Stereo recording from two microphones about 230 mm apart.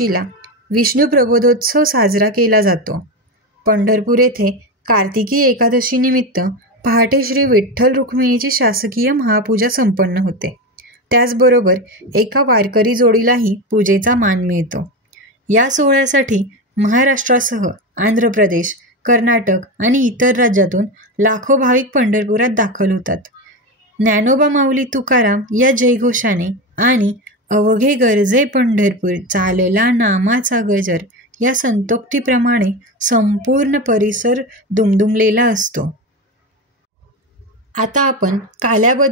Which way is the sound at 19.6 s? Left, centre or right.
Right.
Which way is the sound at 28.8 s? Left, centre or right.
Right.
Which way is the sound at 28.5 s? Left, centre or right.
Right.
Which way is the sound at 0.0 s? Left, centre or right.
Right.